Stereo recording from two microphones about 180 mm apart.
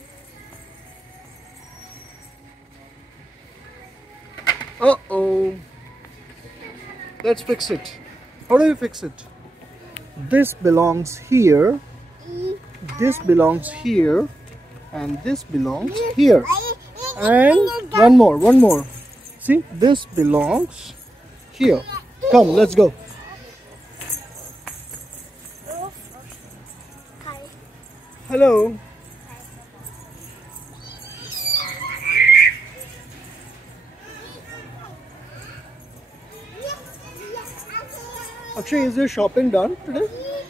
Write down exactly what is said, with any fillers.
Uh-oh. Let's fix it. How do you fix it? This belongs here. This belongs here. And this belongs here. And one more, one more. See, this belongs here. Come, let's go. Hello. Akshay, is your shopping done today?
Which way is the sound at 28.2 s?
Centre (ahead or behind).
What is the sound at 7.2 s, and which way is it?
Speech, centre (ahead or behind).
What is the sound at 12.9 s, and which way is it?
Speech, 15° right (ahead or behind).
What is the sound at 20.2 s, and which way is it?
Speech, 5° right (ahead or behind).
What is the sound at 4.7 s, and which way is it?
Speech, 5° left (ahead or behind).